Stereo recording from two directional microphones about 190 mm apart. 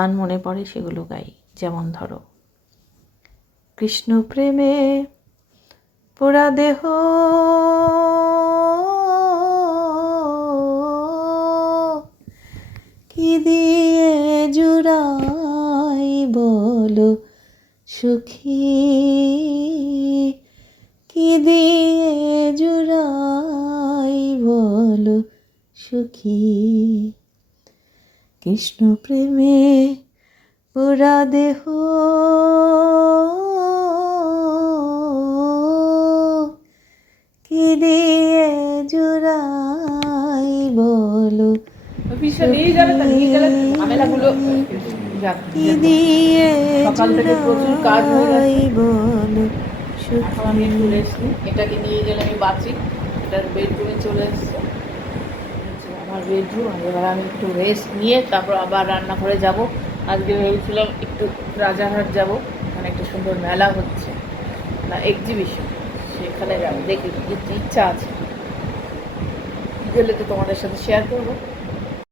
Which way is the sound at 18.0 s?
20° right (ahead or behind).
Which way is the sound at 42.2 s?
10° right (ahead or behind).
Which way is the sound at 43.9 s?
Centre (ahead or behind).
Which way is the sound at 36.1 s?
20° right (ahead or behind).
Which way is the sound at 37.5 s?
10° right (ahead or behind).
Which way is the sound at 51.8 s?
5° right (ahead or behind).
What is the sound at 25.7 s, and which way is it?
Female singing, 25° right (ahead or behind).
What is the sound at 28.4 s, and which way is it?
Speech, 15° right (ahead or behind).